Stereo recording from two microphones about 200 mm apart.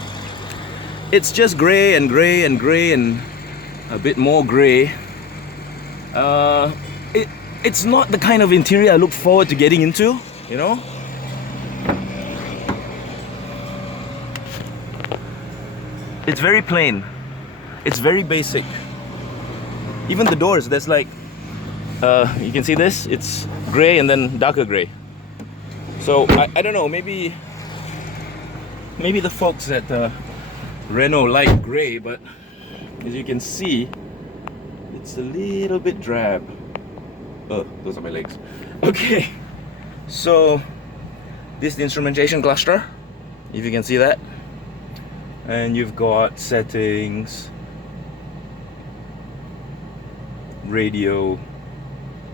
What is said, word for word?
It's just grey and grey and grey and a bit more grey. Uh, it, it's not the kind of interior I look forward to getting into, you know? It's very plain. It's very basic. Even the doors, there's like, uh, you can see this, it's grey and then darker grey. So, I, I don't know, maybe, maybe the folks at uh, Renault like grey, but as you can see, it's a little bit drab. Oh, those are my legs. Okay, so this is the instrumentation cluster, if you can see that. And you've got settings, radio,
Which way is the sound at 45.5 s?
45° left (ahead or behind).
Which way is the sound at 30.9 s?
45° left (ahead or behind).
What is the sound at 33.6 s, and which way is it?
Speech, 40° left (ahead or behind).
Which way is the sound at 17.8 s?
20° left (ahead or behind).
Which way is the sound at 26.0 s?
35° left (ahead or behind).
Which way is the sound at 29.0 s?
35° left (ahead or behind).